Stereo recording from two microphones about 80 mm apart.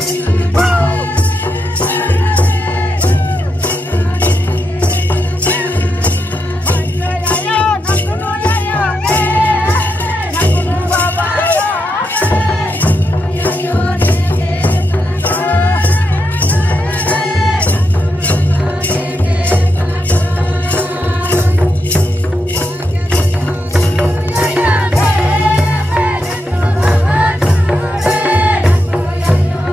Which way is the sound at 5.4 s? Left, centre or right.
Centre.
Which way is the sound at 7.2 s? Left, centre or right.
Centre.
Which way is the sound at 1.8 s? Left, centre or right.
Left.